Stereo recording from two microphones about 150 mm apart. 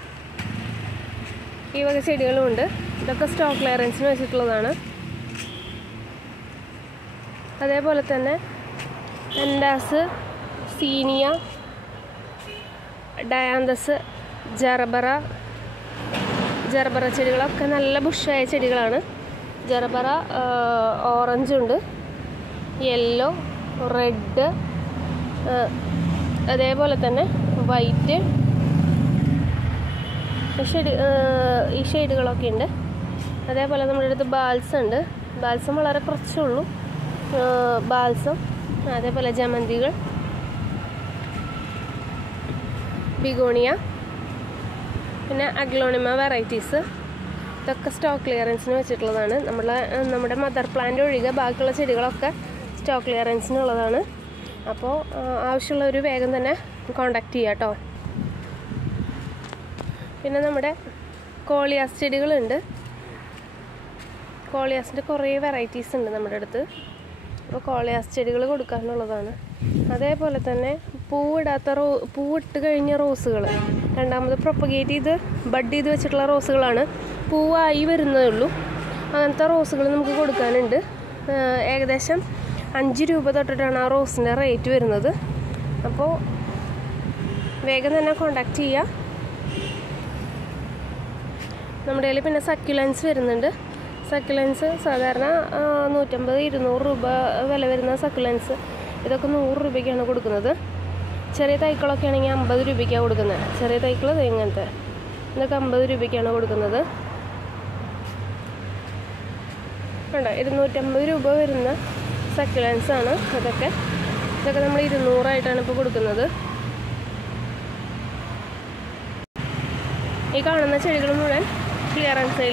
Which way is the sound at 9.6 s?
5° right (ahead or behind).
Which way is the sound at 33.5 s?
5° left (ahead or behind).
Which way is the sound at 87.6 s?
5° right (ahead or behind).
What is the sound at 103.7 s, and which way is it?
Speech, 5° right (ahead or behind).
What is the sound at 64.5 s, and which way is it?
Speech, 5° right (ahead or behind).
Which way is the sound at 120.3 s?
5° right (ahead or behind).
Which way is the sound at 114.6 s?
Centre (ahead or behind).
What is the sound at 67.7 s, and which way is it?
Speech, 5° right (ahead or behind).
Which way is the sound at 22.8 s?
Centre (ahead or behind).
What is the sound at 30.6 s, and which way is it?
Speech, 15° right (ahead or behind).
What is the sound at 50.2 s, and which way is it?
A woman's voice, centre (ahead or behind).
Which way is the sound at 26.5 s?
5° right (ahead or behind).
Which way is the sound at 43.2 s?
5° left (ahead or behind).